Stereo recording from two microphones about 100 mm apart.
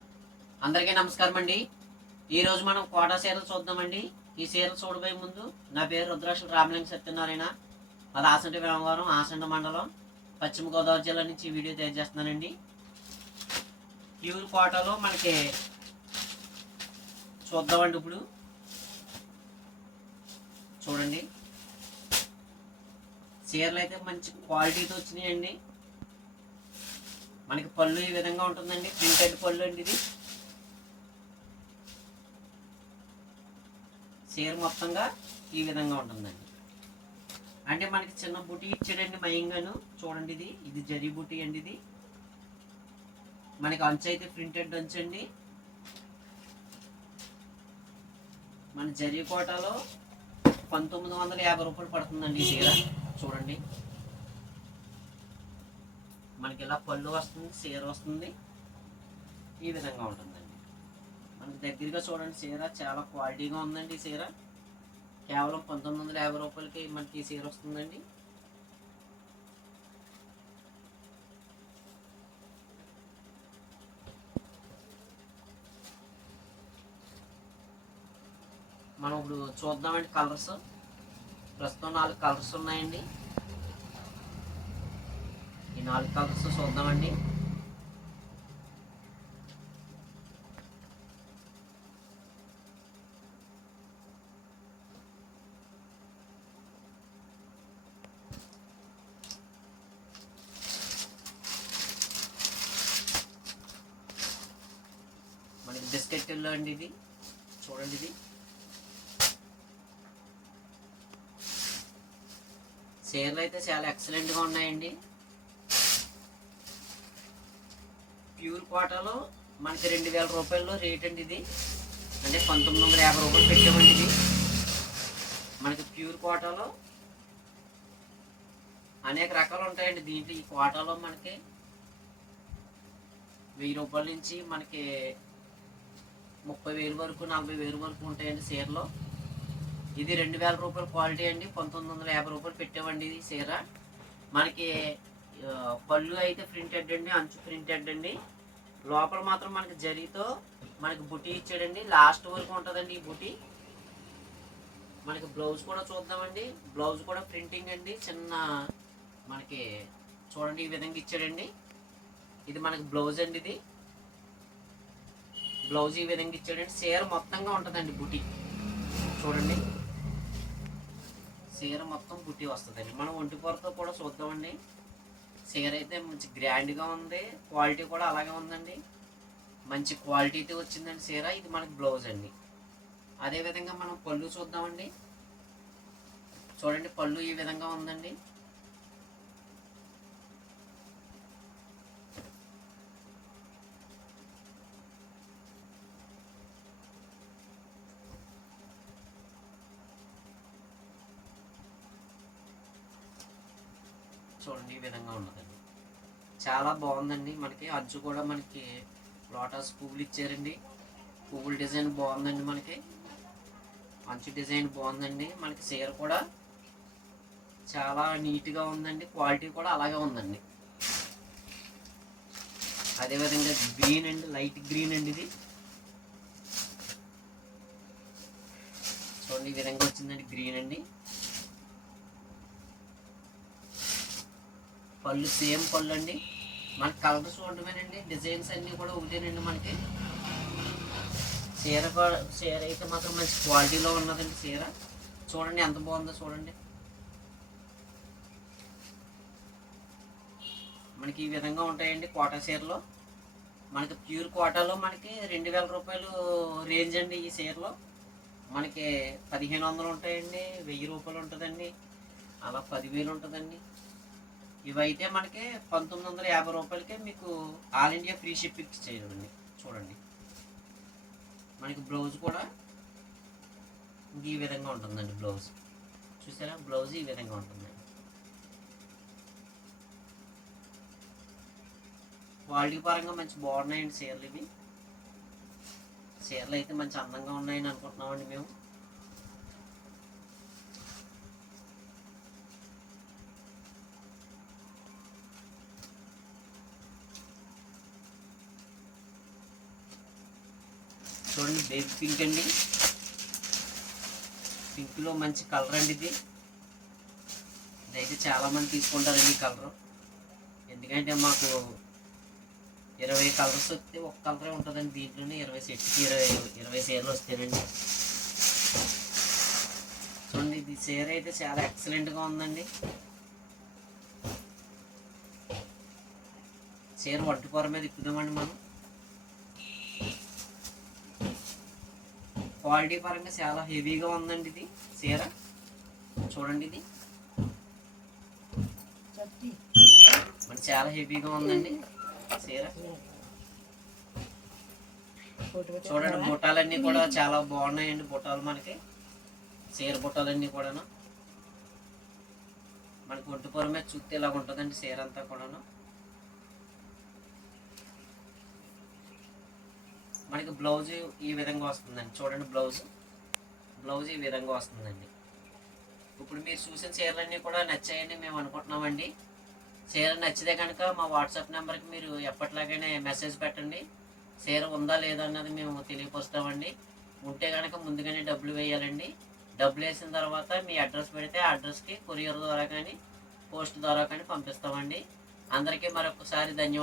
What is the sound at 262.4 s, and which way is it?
Speech, 15° left (ahead or behind).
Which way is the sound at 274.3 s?
20° left (ahead or behind).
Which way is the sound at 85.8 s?
10° left (ahead or behind).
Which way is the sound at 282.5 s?
20° left (ahead or behind).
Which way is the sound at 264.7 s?
5° left (ahead or behind).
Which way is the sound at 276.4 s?
25° left (ahead or behind).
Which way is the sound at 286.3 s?
20° left (ahead or behind).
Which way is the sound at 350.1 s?
5° left (ahead or behind).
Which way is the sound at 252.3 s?
15° left (ahead or behind).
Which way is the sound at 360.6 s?
15° left (ahead or behind).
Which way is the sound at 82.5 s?
10° left (ahead or behind).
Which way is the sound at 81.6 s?
25° left (ahead or behind).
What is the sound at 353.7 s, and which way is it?
Speech, 15° left (ahead or behind).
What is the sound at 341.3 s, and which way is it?
Speech, centre (ahead or behind).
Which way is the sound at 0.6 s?
20° left (ahead or behind).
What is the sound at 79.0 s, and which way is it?
Speech, 15° left (ahead or behind).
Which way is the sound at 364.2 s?
15° left (ahead or behind).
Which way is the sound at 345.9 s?
Centre (ahead or behind).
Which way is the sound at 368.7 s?
15° left (ahead or behind).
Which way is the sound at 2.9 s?
20° left (ahead or behind).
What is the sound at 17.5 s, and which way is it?
Speech, 20° left (ahead or behind).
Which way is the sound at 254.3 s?
25° left (ahead or behind).